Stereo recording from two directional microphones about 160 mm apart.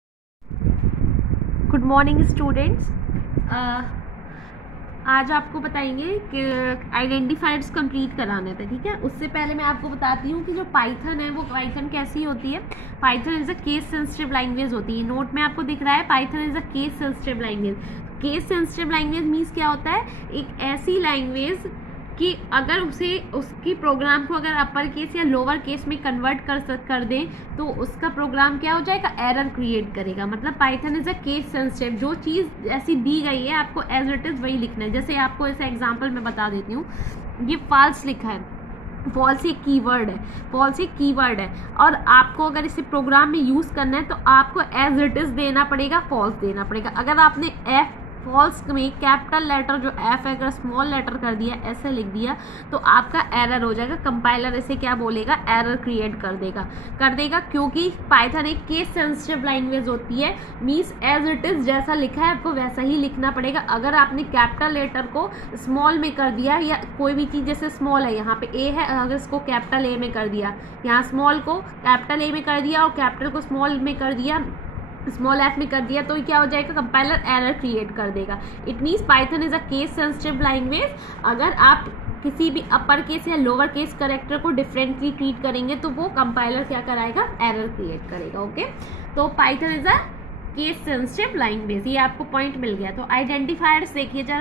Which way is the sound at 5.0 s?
15° left (ahead or behind).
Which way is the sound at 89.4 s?
15° left (ahead or behind).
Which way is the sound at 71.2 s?
15° left (ahead or behind).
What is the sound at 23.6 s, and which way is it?
A woman's voice, 5° left (ahead or behind).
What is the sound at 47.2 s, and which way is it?
A woman's voice, 20° left (ahead or behind).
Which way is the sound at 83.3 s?
20° left (ahead or behind).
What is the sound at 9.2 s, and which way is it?
A woman's voice, 20° left (ahead or behind).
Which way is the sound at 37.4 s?
5° left (ahead or behind).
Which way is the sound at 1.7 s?
10° left (ahead or behind).